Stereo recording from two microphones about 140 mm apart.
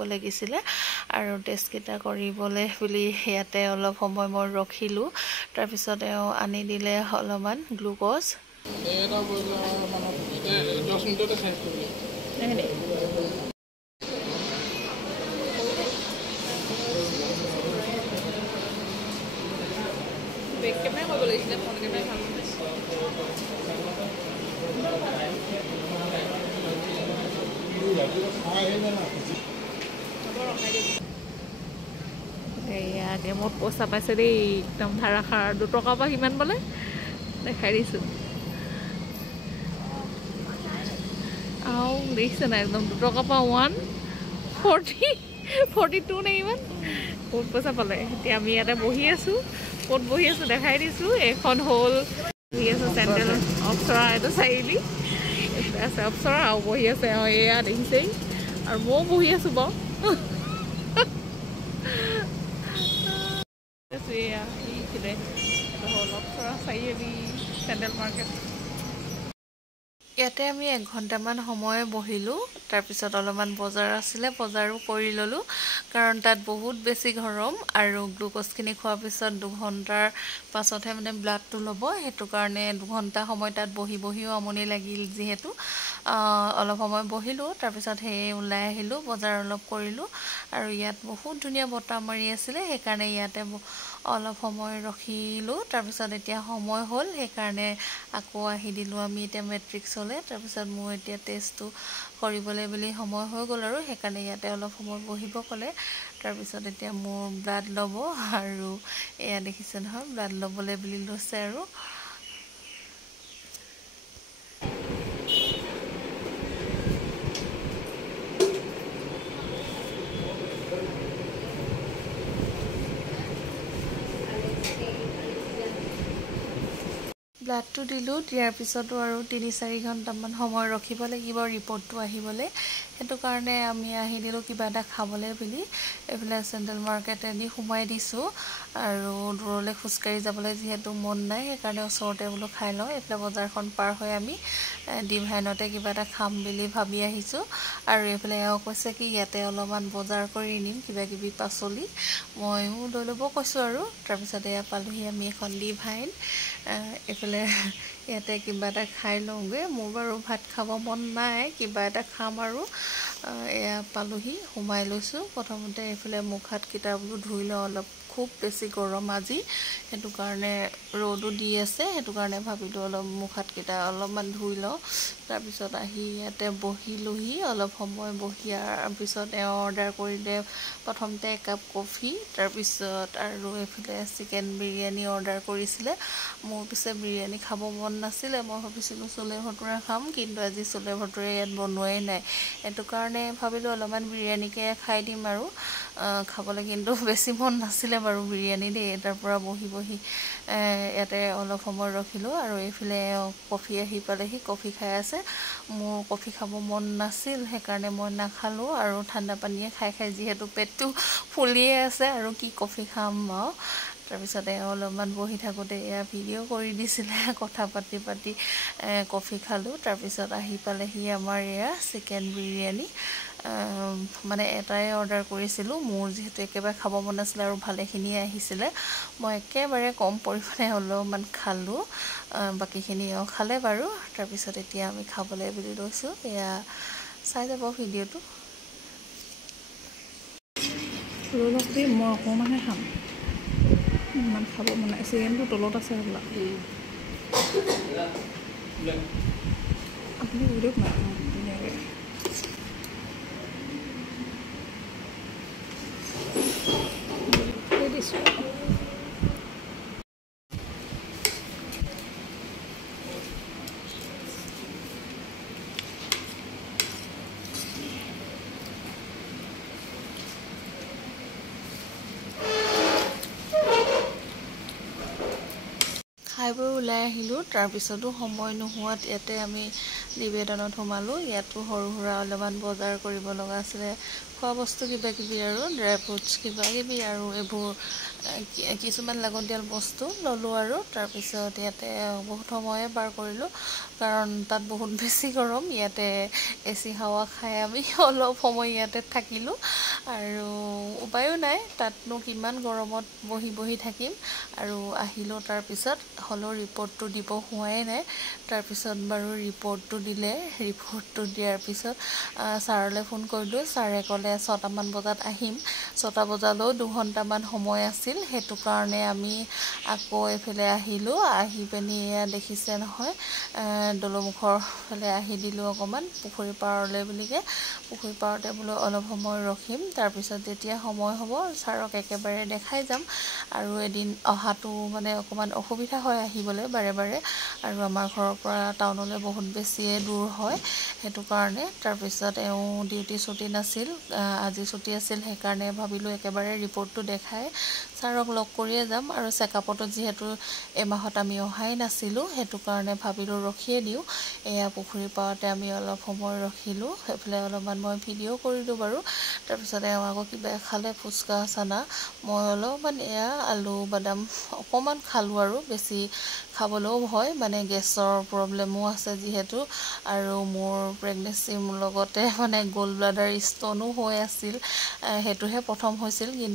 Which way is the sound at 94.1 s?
15° right (ahead or behind).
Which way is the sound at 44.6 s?
5° left (ahead or behind).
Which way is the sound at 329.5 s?
25° right (ahead or behind).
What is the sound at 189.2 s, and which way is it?
Speech, 25° right (ahead or behind).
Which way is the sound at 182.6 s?
10° right (ahead or behind).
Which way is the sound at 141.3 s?
20° right (ahead or behind).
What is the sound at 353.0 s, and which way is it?
Speech, 25° right (ahead or behind).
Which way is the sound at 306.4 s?
25° right (ahead or behind).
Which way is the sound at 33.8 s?
10° left (ahead or behind).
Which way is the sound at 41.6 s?
10° left (ahead or behind).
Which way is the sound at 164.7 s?
20° right (ahead or behind).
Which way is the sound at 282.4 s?
25° right (ahead or behind).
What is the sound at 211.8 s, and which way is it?
Speech, 20° right (ahead or behind).